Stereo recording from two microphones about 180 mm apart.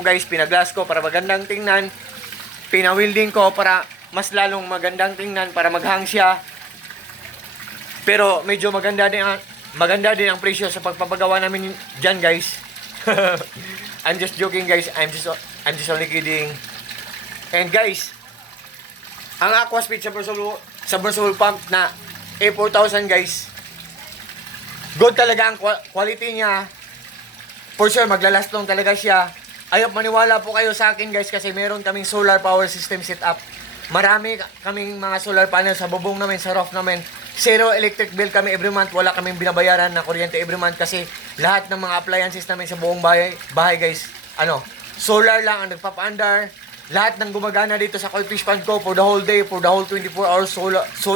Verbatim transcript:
Guys, pinaglas ko para magandang tingnan. Pinawilding ko para mas lalong magandang tingnan, para maghang siya. Pero medyo maganda din ang, maganda din ang presyo sa pagpapagawa namin dyan, guys. I'm just joking, guys. I'm just I'm just only kidding. And guys, ang Aquaspeed submersible, submersible pump na A four thousand, guys, good talaga ang quality niya. For sure, maglalast long talaga siya. Ayaw maniwala po kayo sa akin, guys, kasi meron kaming solar power system setup. Marami kaming mga solar panel sa bubong namin, sa roof namin. Zero electric bill kami every month. Wala kaming binabayaran na kuryente every month kasi lahat ng mga appliances namin sa buong bahay, bahay guys, ano, solar lang ang nagpapaandar. Lahat ng gumagana dito sa koi fish pond ko for the whole day, for the whole twenty-four hours, solar, solar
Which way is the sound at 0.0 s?
10° left (ahead or behind).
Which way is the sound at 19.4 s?
25° left (ahead or behind).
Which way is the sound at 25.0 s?
20° left (ahead or behind).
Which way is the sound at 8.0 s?
10° left (ahead or behind).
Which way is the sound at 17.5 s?
25° left (ahead or behind).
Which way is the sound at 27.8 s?
15° left (ahead or behind).